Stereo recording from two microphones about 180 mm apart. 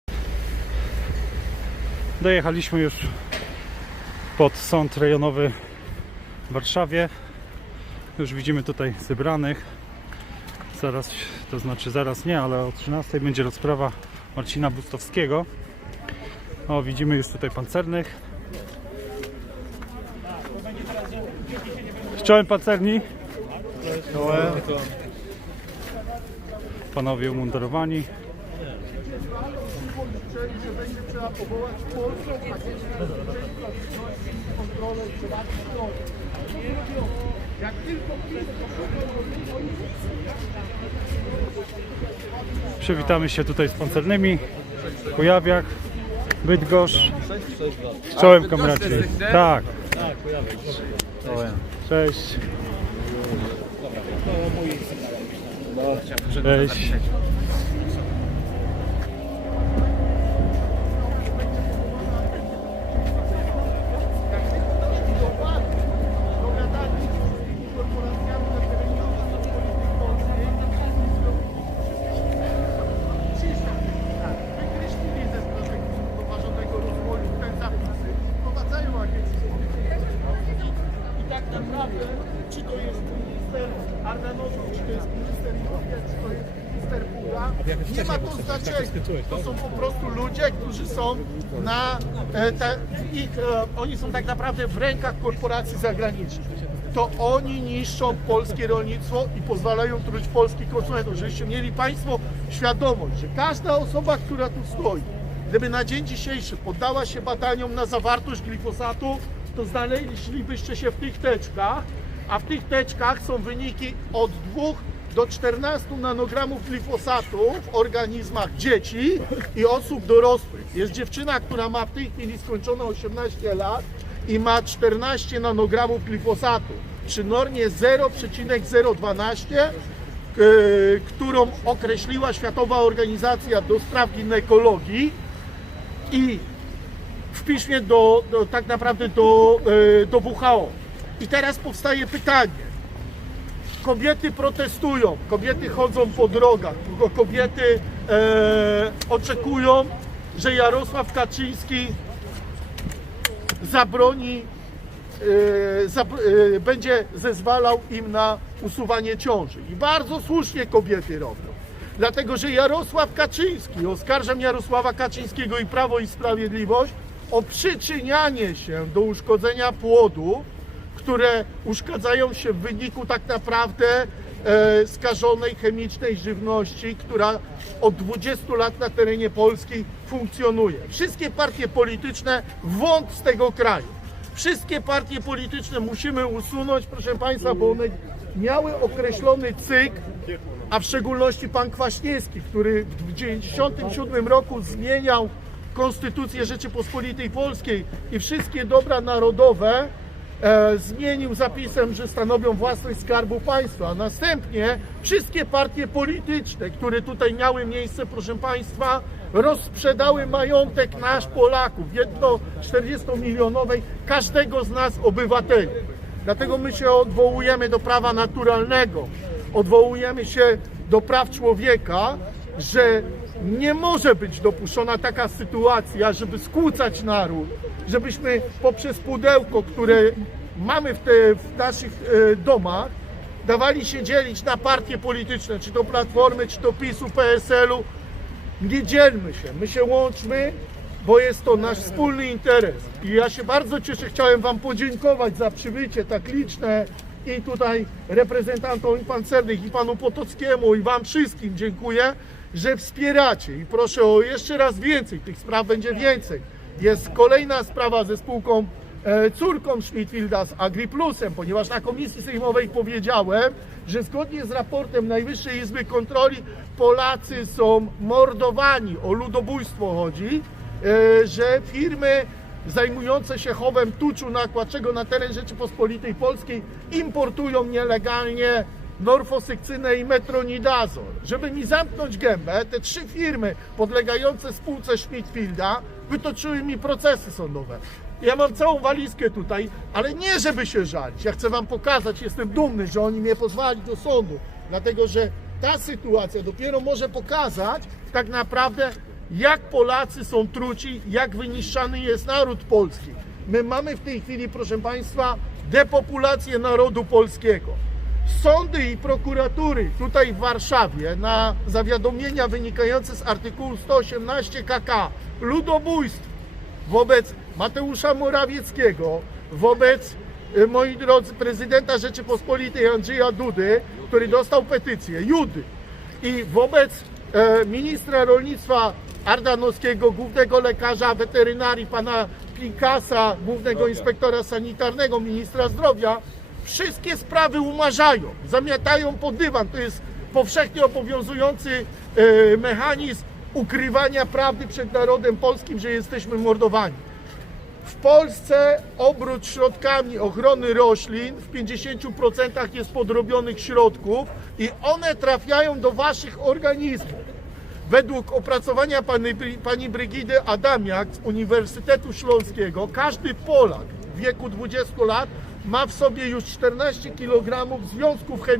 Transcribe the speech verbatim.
Dojechaliśmy już pod sąd rejonowy w Warszawie. Już widzimy tutaj zebranych. Zaraz, to znaczy zaraz nie, ale o trzynastej będzie rozprawa Marcina Bustowskiego. O, widzimy już tutaj pancernych. Czołem pancerni. Czołem. Panowie umundurowani. Przywitamy się tutaj z pancernymi. Kujawiak, Bydgoszcz. Czołem, kamraci. Tak. Cześć. Cześć. Czy to jest minister Ardanowski, czy to jest minister Indowia, czy to jest minister Buda, nie ma to znaczenia. To są po prostu ludzie, którzy są na te, ich, oni są tak naprawdę w rękach korporacji zagranicznych. To oni niszczą polskie rolnictwo i pozwalają truć polskich konsumentów. Żebyście mieli Państwo świadomość, że każda osoba, która tu stoi, gdyby na dzień dzisiejszy poddała się badaniom na zawartość glifosatu, to znaleźlibyście się w tych teczkach, a w tych teczkach są wyniki od dwóch do czternastu nanogramów glifosatu w organizmach dzieci i osób dorosłych. Jest dziewczyna, która ma w tej chwili skończone osiemnaście lat i ma czternaście nanogramów glifosatu przy normie zero przecinek zero dwanaście, yy, którą określiła Światowa Organizacja do Spraw Ginekologii i w piśmie do, do, tak naprawdę do, yy, do W H O. I teraz powstaje pytanie. Kobiety protestują, kobiety chodzą po drogach, kobiety e, oczekują, że Jarosław Kaczyński zabroni, e, zab, e, będzie zezwalał im na usuwanie ciąży. I bardzo słusznie kobiety robią. Dlatego, że Jarosław Kaczyński, oskarżam Jarosława Kaczyńskiego i Prawo i Sprawiedliwość o przyczynianie się do uszkodzenia płodu, które uszkadzają się w wyniku tak naprawdę e, skażonej chemicznej żywności, która od dwudziestu lat na terenie Polski funkcjonuje. Wszystkie partie polityczne wąt z tego kraju. Wszystkie partie polityczne musimy usunąć, proszę Państwa, bo one miały określony cykl, a w szczególności pan Kwaśniewski, który w dziewięćdziesiątym siódmym roku zmieniał Konstytucję Rzeczypospolitej Polskiej i wszystkie dobra narodowe e, zmienił zapisem, że stanowią własność Skarbu Państwa. A następnie wszystkie partie polityczne, które tutaj miały miejsce, proszę Państwa, rozsprzedały majątek nasz Polaków, jedno czterdziestomilionowej, każdego z nas obywateli. Dlatego my się odwołujemy do prawa naturalnego, odwołujemy się do praw człowieka, że nie może być dopuszczona taka sytuacja, żeby skłócać naród, żebyśmy poprzez pudełko, które mamy w, te, w naszych e, domach, dawali się dzielić na partie polityczne, czy to Platformy, czy to PiSu, P S L-u. Nie dzielmy się, my się łączmy, bo jest to nasz wspólny interes. I ja się bardzo cieszę, chciałem Wam podziękować za przybycie tak liczne i tutaj reprezentantom i pancernych, i Panu Potockiemu, i Wam wszystkim dziękuję, że wspieracie i proszę o jeszcze raz więcej, tych spraw będzie więcej. Jest kolejna sprawa ze spółką e, córką Schmidt-Wilda z AgriPlusem, ponieważ na komisji sejmowej powiedziałem, że zgodnie z raportem Najwyższej Izby Kontroli Polacy są mordowani, o ludobójstwo chodzi, e, że firmy zajmujące się chowem tuczu nakładczego na teren Rzeczypospolitej Polskiej importują nielegalnie norfosekcynę i metronidazol. Żeby mi zamknąć gębę, te trzy firmy podlegające spółce Schmidt-Wilda wytoczyły mi procesy sądowe. Ja mam całą walizkę tutaj, ale nie żeby się żalić. Ja chcę Wam pokazać, jestem dumny, że oni mnie pozwali do sądu, dlatego że ta sytuacja dopiero może pokazać tak naprawdę, jak Polacy są truci, jak wyniszczany jest naród polski. My mamy w tej chwili, proszę Państwa, depopulację narodu polskiego. Sądy i prokuratury tutaj w Warszawie na zawiadomienia wynikające z artykułu sto osiemnaście K K ludobójstw wobec Mateusza Morawieckiego, wobec, moi drodzy, prezydenta Rzeczypospolitej Andrzeja Dudy, który dostał petycję, Judy, i wobec e, ministra rolnictwa Ardanowskiego, głównego lekarza weterynarii pana Pinkasa, głównego inspektora sanitarnego, ministra zdrowia, wszystkie sprawy umarzają, zamiatają pod dywan. To jest powszechnie obowiązujący e, mechanizm ukrywania prawdy przed narodem polskim, że jesteśmy mordowani. W Polsce obrót środkami ochrony roślin w pięćdziesięciu procentach jest podrobionych środków i one trafiają do waszych organizmów. Według opracowania pani, pani Brygidy Adamiak z Uniwersytetu Śląskiego, każdy Polak w wieku dwudziestu lat ma w sobie już czternaście kilogramów związków chemicznych.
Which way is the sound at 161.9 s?
5° right (ahead or behind).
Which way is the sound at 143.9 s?
10° right (ahead or behind).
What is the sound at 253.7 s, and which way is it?
Speech, 5° right (ahead or behind).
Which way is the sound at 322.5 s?
5° right (ahead or behind).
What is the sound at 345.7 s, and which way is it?
Speech, 5° right (ahead or behind).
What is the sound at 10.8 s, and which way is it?
Speech, 10° right (ahead or behind).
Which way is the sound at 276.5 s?
5° right (ahead or behind).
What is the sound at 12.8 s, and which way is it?
Speech, 25° right (ahead or behind).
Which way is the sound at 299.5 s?
5° right (ahead or behind).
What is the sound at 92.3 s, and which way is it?
Speech, centre (ahead or behind).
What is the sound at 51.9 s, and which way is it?
Speech, 20° right (ahead or behind).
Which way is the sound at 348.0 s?
Centre (ahead or behind).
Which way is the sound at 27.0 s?
5° left (ahead or behind).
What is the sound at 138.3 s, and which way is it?
Speech, 5° right (ahead or behind).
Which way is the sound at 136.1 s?
5° right (ahead or behind).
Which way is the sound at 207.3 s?
5° right (ahead or behind).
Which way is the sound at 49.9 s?
55° right (ahead or behind).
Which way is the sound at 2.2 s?
Centre (ahead or behind).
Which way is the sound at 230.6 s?
10° right (ahead or behind).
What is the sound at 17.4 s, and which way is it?
Speech, centre (ahead or behind).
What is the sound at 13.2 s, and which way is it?
Speech, centre (ahead or behind).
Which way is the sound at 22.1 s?
5° left (ahead or behind).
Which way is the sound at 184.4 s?
Centre (ahead or behind).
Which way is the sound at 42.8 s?
Centre (ahead or behind).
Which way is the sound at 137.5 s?
5° right (ahead or behind).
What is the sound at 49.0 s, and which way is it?
Speech, 10° right (ahead or behind).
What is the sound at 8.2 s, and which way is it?
Speech, centre (ahead or behind).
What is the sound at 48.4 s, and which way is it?
Speech, 25° right (ahead or behind).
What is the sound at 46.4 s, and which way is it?
Speech, 20° right (ahead or behind).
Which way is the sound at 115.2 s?
5° left (ahead or behind).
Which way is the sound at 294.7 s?
50° right (ahead or behind).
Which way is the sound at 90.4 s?
5° left (ahead or behind).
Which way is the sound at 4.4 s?
5° left (ahead or behind).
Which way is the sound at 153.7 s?
5° right (ahead or behind).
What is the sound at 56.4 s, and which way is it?
Speech, 30° right (ahead or behind).